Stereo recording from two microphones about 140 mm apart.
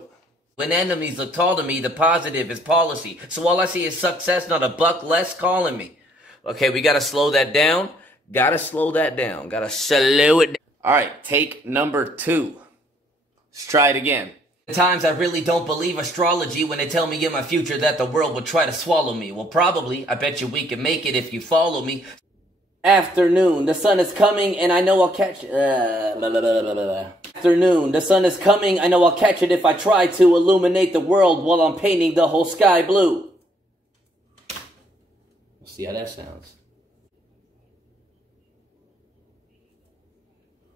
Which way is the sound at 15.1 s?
Centre (ahead or behind).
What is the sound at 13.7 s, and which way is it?
Speech, 20° right (ahead or behind).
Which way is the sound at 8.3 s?
15° left (ahead or behind).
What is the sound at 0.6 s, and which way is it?
Speech, 5° right (ahead or behind).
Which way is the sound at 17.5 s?
Centre (ahead or behind).